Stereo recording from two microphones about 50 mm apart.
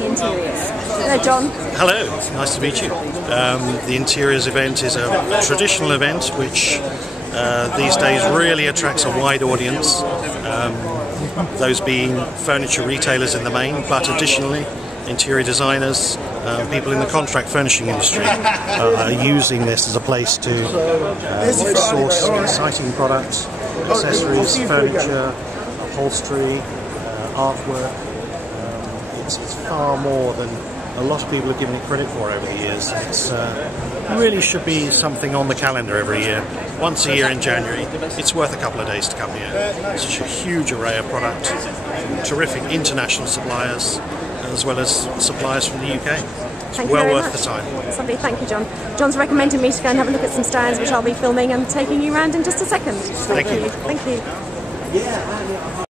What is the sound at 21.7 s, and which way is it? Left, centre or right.
Speech, right.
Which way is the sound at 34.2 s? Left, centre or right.
Right.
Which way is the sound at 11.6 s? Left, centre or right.
Centre.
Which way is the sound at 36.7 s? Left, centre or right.
Centre.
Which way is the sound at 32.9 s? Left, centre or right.
Right.